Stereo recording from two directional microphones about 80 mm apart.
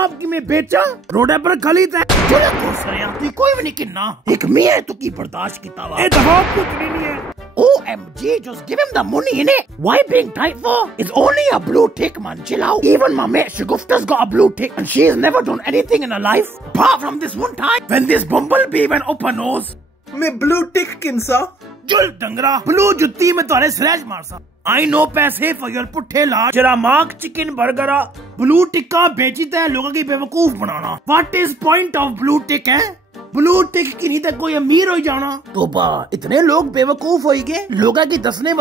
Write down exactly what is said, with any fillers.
आपकी मैं बेचा रोड पर खली थे कोई भी नहीं किन्ना एक मियाँ तो की बर्दाश्त किता हुआ कुछ नहीं है। O M G, just give him the money, innit? Why being tight for? It's only a blue tick, man. Chill out. Even my mate Shagufta's got a blue tick, and she's never done anything in her life apart from this one time when this bumblebee went up her nose. मैं blue tick किनसा? जुल डंगरा blue जुत्ती में तुम्हारे slash मारसा। I know पैसे for your पुट्ठे लाज जरा mark chicken बर्गरा blue tikka बेचता है लोगों की बेवकूफ बनाना। What is point of blue tick है? ब्लू टिक की नहीं तक कोई अमीर हो जाना तो बा इतने लोग बेवकूफ हो गए लोगों की दसने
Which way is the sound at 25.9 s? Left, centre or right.
Right.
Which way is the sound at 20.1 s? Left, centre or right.
Left.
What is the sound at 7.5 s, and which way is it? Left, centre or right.
Speech, centre.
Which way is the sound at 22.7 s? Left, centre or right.
Right.